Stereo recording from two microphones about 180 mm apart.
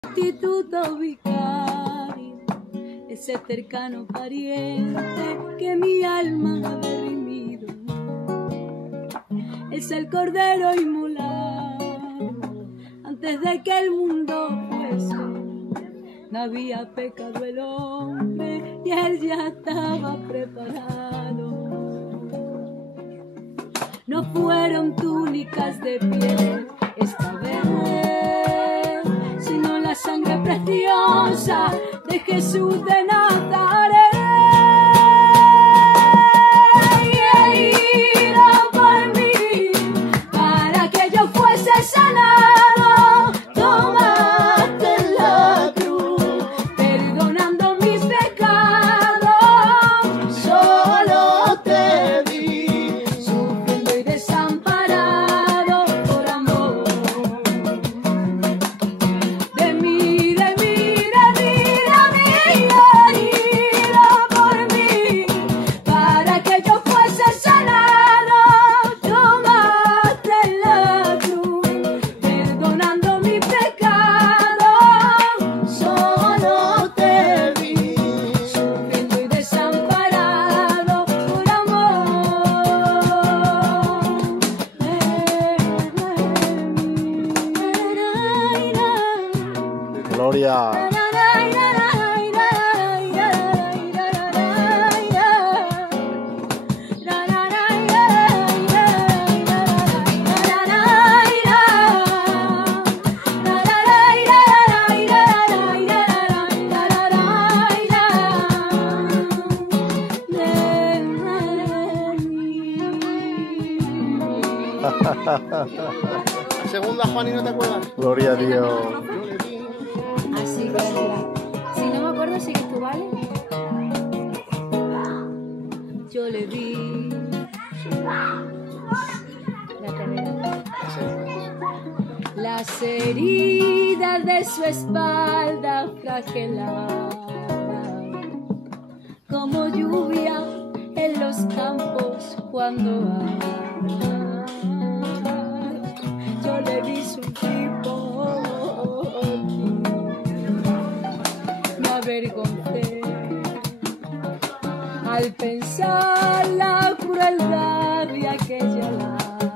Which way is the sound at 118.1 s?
10° right (ahead or behind).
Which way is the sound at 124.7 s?
25° left (ahead or behind).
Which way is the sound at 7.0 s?
30° left (ahead or behind).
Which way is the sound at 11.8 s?
30° left (ahead or behind).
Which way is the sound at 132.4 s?
20° right (ahead or behind).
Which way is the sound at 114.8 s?
15° right (ahead or behind).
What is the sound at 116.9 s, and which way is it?
Speech, 5° left (ahead or behind).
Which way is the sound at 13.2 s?
30° right (ahead or behind).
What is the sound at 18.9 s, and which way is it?
Speech, 25° right (ahead or behind).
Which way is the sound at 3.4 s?
25° right (ahead or behind).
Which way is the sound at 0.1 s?
30° right (ahead or behind).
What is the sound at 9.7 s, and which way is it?
Speech, 25° right (ahead or behind).